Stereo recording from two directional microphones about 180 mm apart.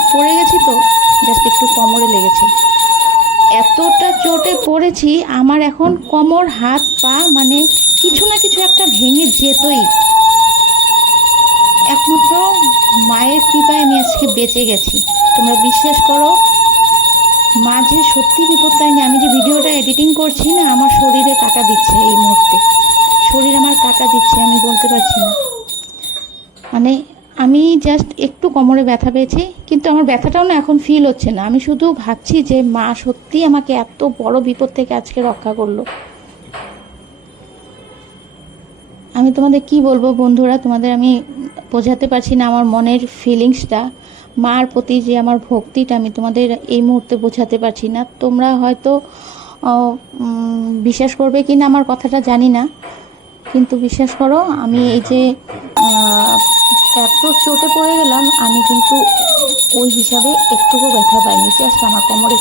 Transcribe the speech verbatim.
পড়ে গেছি তো, জাস্ট একটু কোমরে লেগেছে। এতটা চোটে পড়েছি, আমার এখন কোমর, হাত, পা মানে কিছু না কিছু একটা ভেঙে যেতই। একমাত্র মায়ের কৃপায় আমি আজকে বেঁচে গেছি। তোমরা বিশ্বাস করো, মাঝে সত্যি বিপত্তারিণী, আমি যে ভিডিওটা এডিটিং করছি না, আমার শরীরে কাটা দিচ্ছে এই মুহূর্তে, শরীর আমার কাটা দিচ্ছে, আমি বলতে পারছি না। মানে আমি জাস্ট একটু কোমরে ব্যথা পেয়েছি, কিন্তু আমার ব্যথাটাও না এখন ফিল হচ্ছে না। আমি শুধু ভাবছি যে মা সত্যি আমাকে এত বড় বিপদ থেকে আজকে রক্ষা করলো। আমি তোমাদের কি বলবো বন্ধুরা, তোমাদের আমি বোঝাতে পারছি না আমার মনের ফিলিংসটা, মার প্রতি যে আমার ভক্তিটা আমি তোমাদের এই মুহূর্তে বোঝাতে পারছি না। তোমরা হয়তো বিশ্বাস করবে কি না আমার কথাটা জানি না, কিন্তু বিশ্বাস করো, আমি এই যে এত চোটে পড়ে গেলাম, আমি কিন্তু ওই হিসাবে একটুকু ব্যথা পাইনি, জাস্ট আমার কোমরে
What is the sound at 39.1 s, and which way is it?
A woman's voice, 40° right (ahead or behind).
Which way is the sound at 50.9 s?
35° right (ahead or behind).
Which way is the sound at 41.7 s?
40° right (ahead or behind).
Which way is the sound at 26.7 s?
40° right (ahead or behind).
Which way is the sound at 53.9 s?
30° right (ahead or behind).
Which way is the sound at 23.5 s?
40° right (ahead or behind).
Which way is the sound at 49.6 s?
25° right (ahead or behind).